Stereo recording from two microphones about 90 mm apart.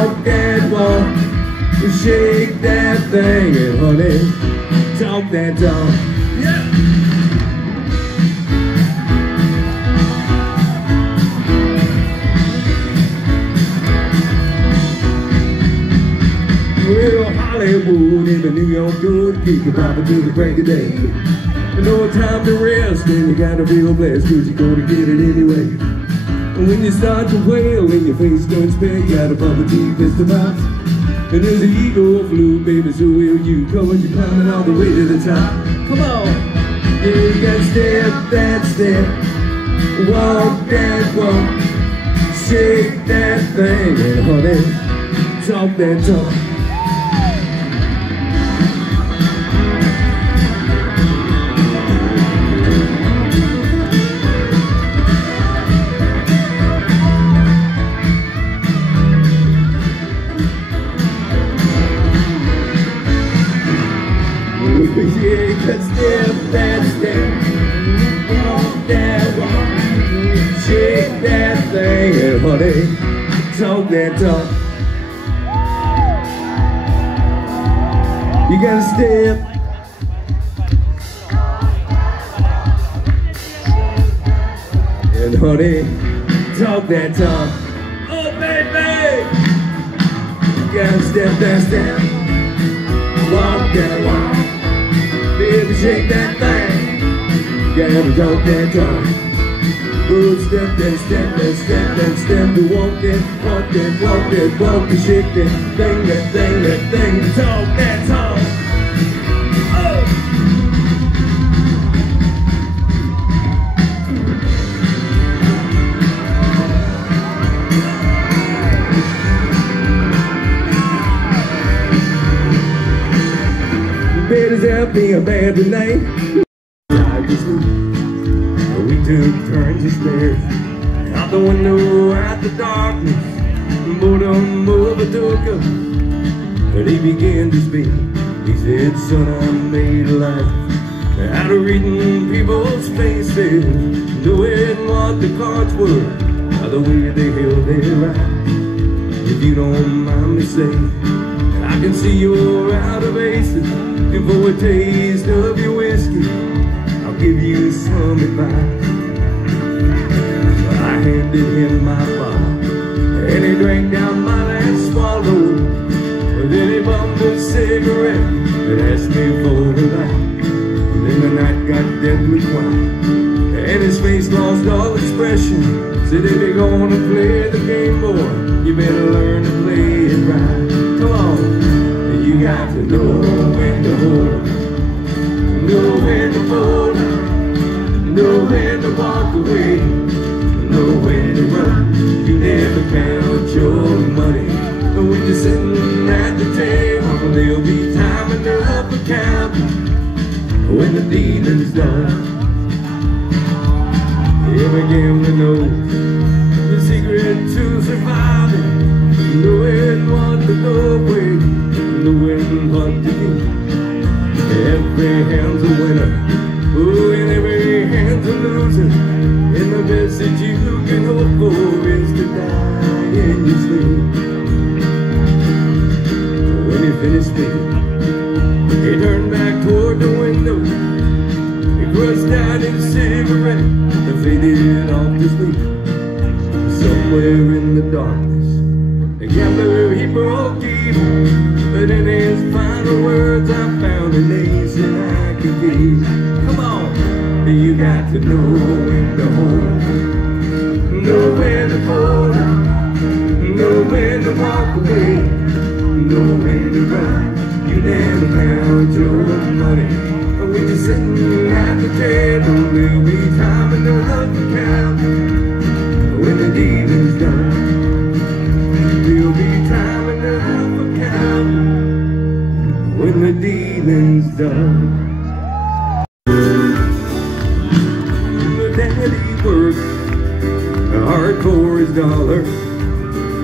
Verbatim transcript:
that walk, shake that thing, and honey, talk that talk. Yeah. Well, Hollywood in the New York good, keep you poppin' till the break of day. You know it's time to rest, and you gotta feel blessed, cause you're gonna get it anyway. And when you start to wail and your face turns pale, you gotta pump a deep fist of mouth. And as the ego flew, baby, so will you, cause you're climbing all the way to the top. Come on! Yeah, you gotta step that step, walk that walk, shake that thing, and honey, talk that talk. Yeah, you can step that step, walk that walk, shake that thing, and honey, talk that talk. You gotta step, and honey, talk that talk. Oh baby, you gotta step that step, walk that walk. Baby, shake that thing, gotta talk that talk. Good step, that step, that step, that step, to walk that, walk that, walk that, walk that, shake that thing, that thing, that thing, talk that talk. Oh! Bed is out being bad tonight. Time to sleep. We took turns to stare out the window at the darkness. Boredom overtook us, and he began to speak. He said, son, I made a life out of reading people's faces, knowing what the cards were, by the way they held their eyes. If you don't mind me saying, I can see you're out of aces. And for a taste of your whiskey, I'll give you some advice. I handed him my bottle, and he drank down my last swallow. Then he bummed a cigarette and asked me for the light. Then the night got deadly quiet, and his face lost all expression. Said, if you're gonna play the game, boy, you better learn to play it right. Come on. You got to know when to hold, know when to fold, know when to walk away, know when to run. You never count your money, but when you're sitting at the table, there'll be time enough for counting when the dealing's done. Every gambler knows the secret to surviving, knowing what to go away, knowing what to do. Every hand's a winner, oh, and every hand's a loser. And the best that you can hope for is to die in your sleep. When he finished speaking, he turned back toward the window. He crushed out his cigarette and faded off to sleep. Somewhere in the darkness, the gambler, he broke even. But in his final words, I found an ace that I could give. Come on, you got to know when to hold, know when to fold, know when to walk away, know when to run. You never count your money, but when you're sitting at the table, there'll be time enough to count when the dealing's done. There'll be time enough for counting when the dealing's done. The daddy worked hard for his dollar,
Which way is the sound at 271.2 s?
10° left (ahead or behind).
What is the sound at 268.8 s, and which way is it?
Music, 15° left (ahead or behind).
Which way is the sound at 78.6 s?
15° left (ahead or behind).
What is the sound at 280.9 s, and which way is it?
Music, 5° left (ahead or behind).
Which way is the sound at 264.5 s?
10° left (ahead or behind).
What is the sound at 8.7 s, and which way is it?
Music, 15° left (ahead or behind).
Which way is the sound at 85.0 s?
15° left (ahead or behind).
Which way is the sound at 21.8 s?
15° left (ahead or behind).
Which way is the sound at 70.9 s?
10° left (ahead or behind).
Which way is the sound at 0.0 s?
15° left (ahead or behind).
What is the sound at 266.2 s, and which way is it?
Music, 25° left (ahead or behind).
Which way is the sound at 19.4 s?
15° left (ahead or behind).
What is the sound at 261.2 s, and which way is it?
Music, 40° left (ahead or behind).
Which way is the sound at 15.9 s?
20° left (ahead or behind).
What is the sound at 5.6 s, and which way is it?
Speech, 10° left (ahead or behind).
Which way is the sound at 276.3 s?
5° left (ahead or behind).